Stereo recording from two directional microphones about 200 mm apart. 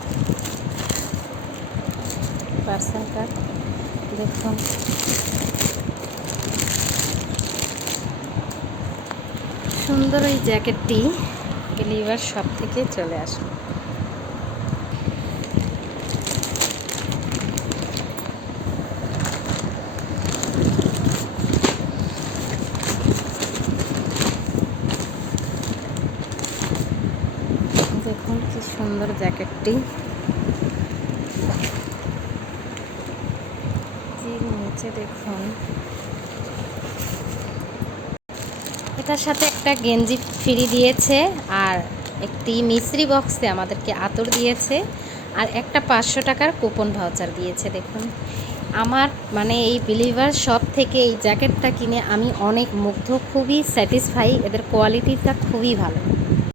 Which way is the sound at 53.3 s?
10° right (ahead or behind).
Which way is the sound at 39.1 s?
5° right (ahead or behind).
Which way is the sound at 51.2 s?
30° right (ahead or behind).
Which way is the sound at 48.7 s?
5° right (ahead or behind).